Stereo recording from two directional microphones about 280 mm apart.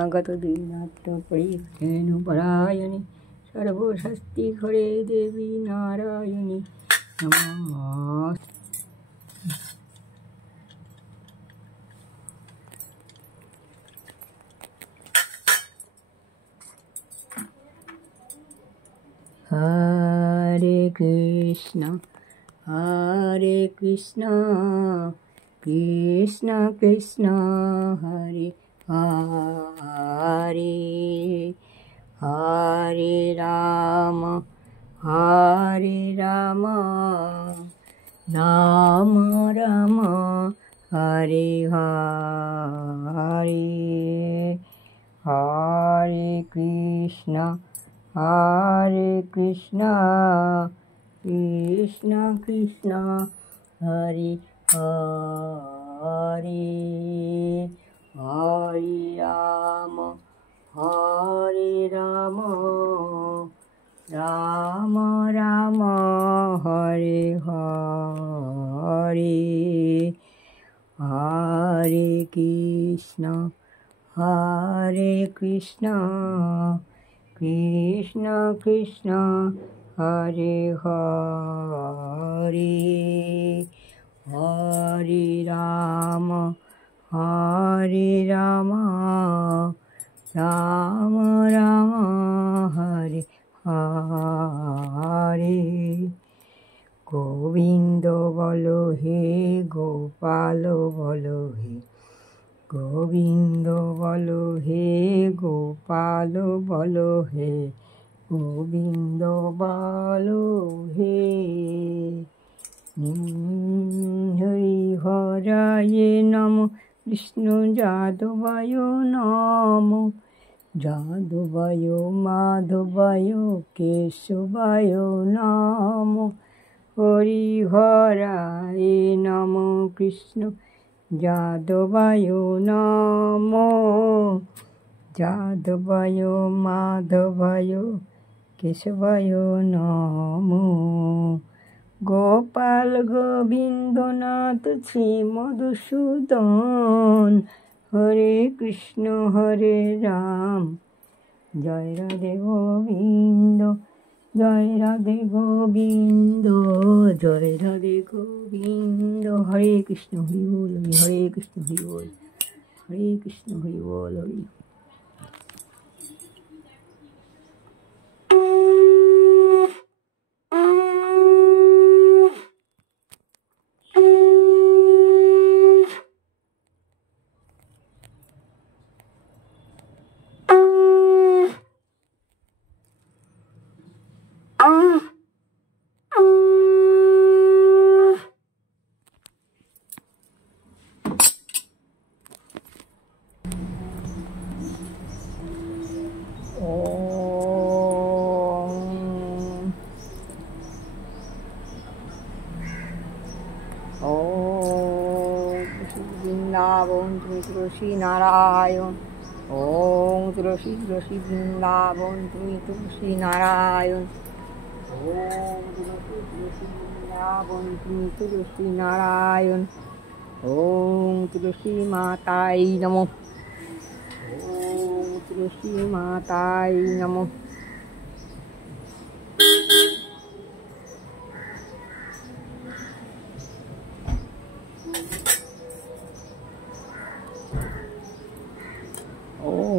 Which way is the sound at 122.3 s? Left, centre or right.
Centre.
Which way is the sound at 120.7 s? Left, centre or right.
Centre.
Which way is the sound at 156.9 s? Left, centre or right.
Centre.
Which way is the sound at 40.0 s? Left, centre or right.
Centre.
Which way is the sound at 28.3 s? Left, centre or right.
Centre.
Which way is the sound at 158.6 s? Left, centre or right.
Centre.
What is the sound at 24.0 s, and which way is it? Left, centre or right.
Mantra, centre.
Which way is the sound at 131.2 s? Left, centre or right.
Centre.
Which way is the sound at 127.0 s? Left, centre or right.
Centre.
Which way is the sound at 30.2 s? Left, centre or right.
Centre.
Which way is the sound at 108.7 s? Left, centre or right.
Centre.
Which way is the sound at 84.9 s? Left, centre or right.
Left.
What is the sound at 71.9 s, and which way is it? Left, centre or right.
Mantra, centre.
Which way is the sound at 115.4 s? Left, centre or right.
Centre.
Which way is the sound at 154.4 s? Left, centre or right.
Centre.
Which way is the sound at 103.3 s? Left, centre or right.
Centre.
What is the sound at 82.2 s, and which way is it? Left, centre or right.
Mantra, centre.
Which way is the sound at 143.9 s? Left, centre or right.
Centre.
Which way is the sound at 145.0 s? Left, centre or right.
Centre.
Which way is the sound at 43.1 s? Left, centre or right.
Centre.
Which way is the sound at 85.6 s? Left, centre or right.
Centre.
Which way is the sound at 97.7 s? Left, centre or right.
Centre.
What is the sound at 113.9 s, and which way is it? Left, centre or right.
Mantra, centre.